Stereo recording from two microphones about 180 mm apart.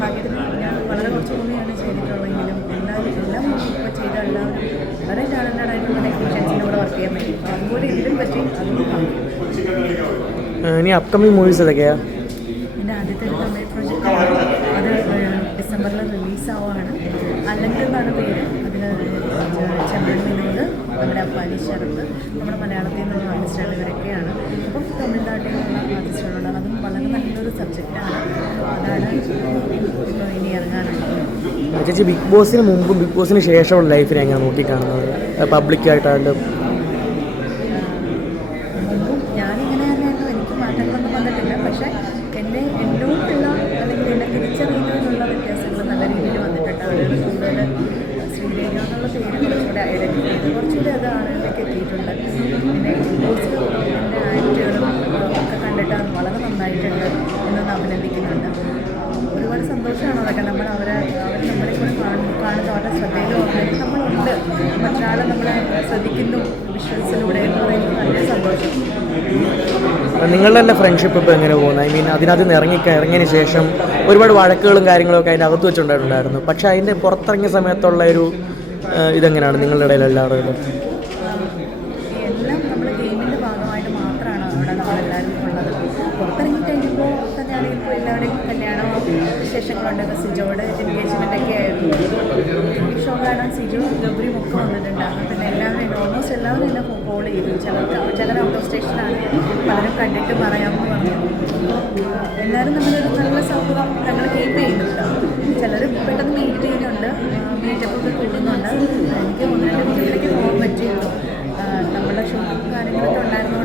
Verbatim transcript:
ഭാഗ്യത്തിന് ഞാൻ വളരെ കുറച്ച് മൂവിയാണ് ചെയ്തിട്ടുള്ളതെങ്കിലും എല്ലാവരും എല്ലാ മൂവിയും ഇപ്പോൾ ചെയ്ത എല്ലാവരും വളരെ ടാലൻ്റഡ് ആയിട്ടുള്ള ടെക്നീഷ്യൻസിൻ്റെ കൂടെ വർക്ക് ചെയ്യാൻ പറ്റും. അതുപോലെ ഇതിലും പറ്റി അതും ഇനി അപ്കമിങ് മൂവീസ് ഏതൊക്കെയാണ്? എൻ്റെ ആദ്യത്തെ ഒരു തമിഴ് പ്രൊജക്റ്റാണ്, അത് ഡിസംബറിൽ റിലീസാവുകയാണ്. അല്ലെങ്കിൽ എന്നാണ് പേര്. അതിൽ ചെമ്മൺ വിനോദ്, നമ്മുടെ അപ്പാലി ശരത്ത്, നമ്മുടെ മലയാളത്തിൽ നിന്നുള്ള ആർട്ടിസ്റ്റുകൾ ഇവരൊക്കെയാണ്. അപ്പം തമിഴ്നാട്ടിൽ നിന്നുള്ള ആർട്ടിസ്റ്റുകളുണ്ട്. അതും വളരെ നല്ലൊരു സബ്ജക്റ്റാണ്. അതാണ് ഇപ്പോൾ ഇനി ഇറങ്ങാനുള്ളത്. ചേച്ചി ബിഗ് ബോസിന് മുമ്പും ബിഗ് ബോസിന് ശേഷമുള്ള ലൈഫിനെ എങ്ങനെ നോക്കിക്കാണുന്നത്? പബ്ലിക്കായിട്ടാണ്ട് മുമ്പും ഞാനിങ്ങനെ തന്നെയായിരുന്നു. എനിക്ക് മാറ്റങ്ങളൊന്നും വന്നിട്ടില്ല. പക്ഷേ എന്നെ എന്നോടുള്ള അല്ലെങ്കിൽ എന്നെ തിരിച്ചറിയുന്നതിനുള്ള വ്യത്യാസങ്ങൾ നല്ല രീതിയിൽ വന്നിട്ടുണ്ട്. ആളുകൾ കൂടുതൽ ശ്രീരേഖ എന്നുള്ള പേര് കുറച്ചുകൂടെ ഐഡൻറ്റിഫൈ ചെയ്ത് കുറച്ചുകൂടെ അത് ആളുകളിലേക്ക് എത്തിയിട്ടുണ്ട്. പിന്നെ ബോസിലും എൻ്റെ ആക്റ്റുകളും ഒക്കെ കണ്ടിട്ട് അത് വളരെ നന്നായിട്ടുണ്ട് എന്നൊന്ന് അഭിനന്ദിക്കുന്നുണ്ട്. ഒരുപാട് സന്തോഷമാണ് അതൊക്കെ. നമ്മൾ അവരെ അവർ നമ്മളെ കൂടെ കാണുന്നു കാണുന്ന അവരുടെ ശ്രദ്ധയിലും അങ്ങനെ നമ്മളുണ്ട്, മറ്റൊരാളെ നമ്മളെ ശ്രദ്ധിക്കുന്നു വിഷ്വൽസിലൂടെ എന്നുള്ളത് എനിക്ക് വളരെ സന്തോഷം. നിങ്ങളുടെ തന്നെ ഫ്രണ്ട്ഷിപ്പ് ഇപ്പോൾ എങ്ങനെ പോകുന്നത്? ഐ മീൻ അതിനകത്ത് നിന്ന് ഇറങ്ങി ഇറങ്ങിയതിന് ശേഷം ഒരുപാട് വഴക്കുകളും കാര്യങ്ങളൊക്കെ അതിൻ്റെ അകത്ത് വെച്ചിട്ടുണ്ടായിരുന്നു. പക്ഷേ അതിൻ്റെ പുറത്തിറങ്ങിയ സമയത്തുള്ള ഒരു ഇതെങ്ങനെയാണ് നിങ്ങളുടെ ഇടയിൽ എല്ലാവരുടെയും? എല്ലാം നമ്മൾ ഗെയിമിൻ്റെ ഭാഗമായിട്ട് മാത്രമാണ് അവിടെ നമ്മളെല്ലാവരും ഉള്ളത്. പുറത്തിറങ്ങി കഴിഞ്ഞപ്പോൾ തന്നെയാണെങ്കിൽ ഇപ്പോൾ എല്ലാവരുടെയും കല്യാണം വിശേഷങ്ങളുണ്ട്. സിജോയുടെ എൻഗേജ്മെൻ്റൊക്കെ ആയിരുന്നു. ഈ ഷോ കാണാൻ സിജു ഗബ്രിയും ഒക്കെ വന്നിട്ടുണ്ടായിരുന്നു. പിന്നെ എല്ലാവരും ഓൾമോസ്റ്റ് എല്ലാവരും എന്നെ കോൾ ചെയ്തു. ചിലർക്ക് ചിലർ ഔട്ട് ഓഫ് സ്റ്റേഷനാണ്, പലരും കണ്ടിട്ട് പറയാമെന്ന് പറഞ്ഞു. എല്ലാവരും നമ്മളൊരു നല്ല സൗഹൃദം ഞങ്ങൾ കീപ്പ് ചെയ്യുന്നുണ്ട്. ചിലർ പെട്ടെന്ന് മീറ്റ് ചെയ്യുന്നുണ്ട്, മീറ്റപ്പൊക്കെ കൂടുന്നുണ്ട്. എനിക്ക് ഒന്ന് രണ്ട് വീട്ടിലേക്ക് പോകാൻ പറ്റിയുള്ളൂ. നമ്മുടെ ഷോപ്പും കാര്യങ്ങളൊക്കെ ഉണ്ടായിരുന്നു.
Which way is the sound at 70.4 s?
10° left (ahead or behind).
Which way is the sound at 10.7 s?
10° left (ahead or behind).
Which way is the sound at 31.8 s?
15° left (ahead or behind).